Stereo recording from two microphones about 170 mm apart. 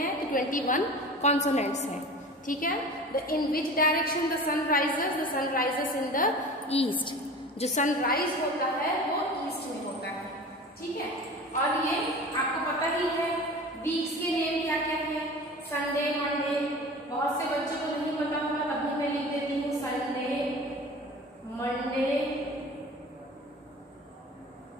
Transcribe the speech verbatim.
तो twenty one consonants हैं, ठीक है। The in which direction the sun rises, the sun rises in the east, जो sunrise होता है वो ईस्ट में होता है, ठीक है। और ये आपको पता ही है वीक्स के नेम क्या क्या है, संडे, मंडे, बहुत से बच्चों को नहीं पता होगा तभी मैं लिख देती हूँ संडे, मंडे,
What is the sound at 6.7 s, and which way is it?
A woman's voice, 35° left (ahead or behind).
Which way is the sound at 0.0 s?
55° left (ahead or behind).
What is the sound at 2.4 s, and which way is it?
A woman's voice, 50° left (ahead or behind).